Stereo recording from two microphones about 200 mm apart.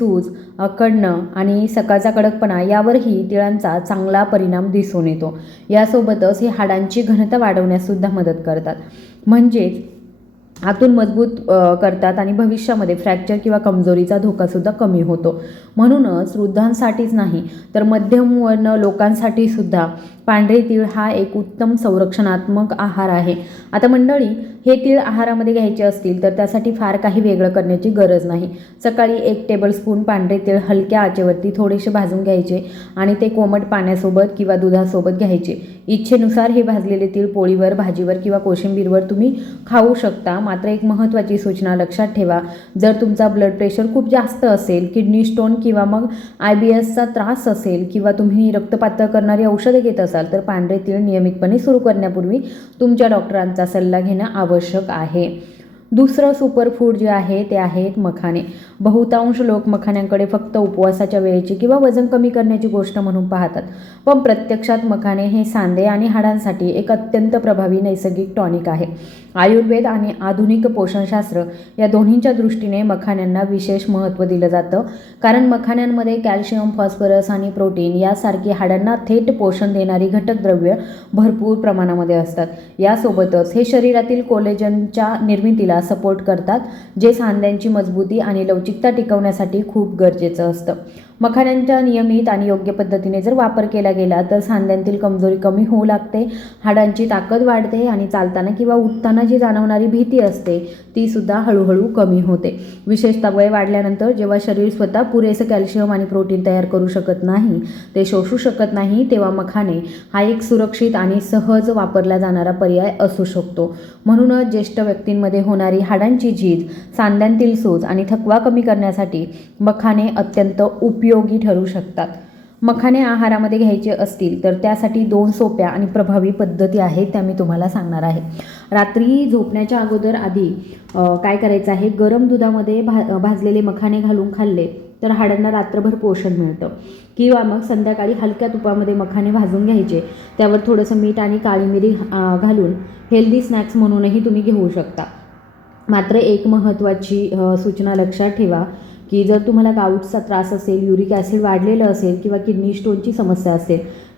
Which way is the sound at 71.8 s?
10° left (ahead or behind).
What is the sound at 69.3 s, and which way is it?
A woman's voice, 10° left (ahead or behind).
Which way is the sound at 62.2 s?
20° left (ahead or behind).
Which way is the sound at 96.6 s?
10° left (ahead or behind).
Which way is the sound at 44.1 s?
10° left (ahead or behind).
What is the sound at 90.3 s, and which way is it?
A woman's voice, 10° right (ahead or behind).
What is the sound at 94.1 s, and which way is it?
A woman's voice, 10° right (ahead or behind).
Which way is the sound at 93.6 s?
10° left (ahead or behind).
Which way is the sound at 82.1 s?
10° right (ahead or behind).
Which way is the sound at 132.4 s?
35° left (ahead or behind).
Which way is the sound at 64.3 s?
10° left (ahead or behind).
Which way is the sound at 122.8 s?
10° left (ahead or behind).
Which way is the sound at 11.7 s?
15° left (ahead or behind).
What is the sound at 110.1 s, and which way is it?
A woman's voice, 10° left (ahead or behind).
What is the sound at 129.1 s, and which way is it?
A woman's voice, 40° left (ahead or behind).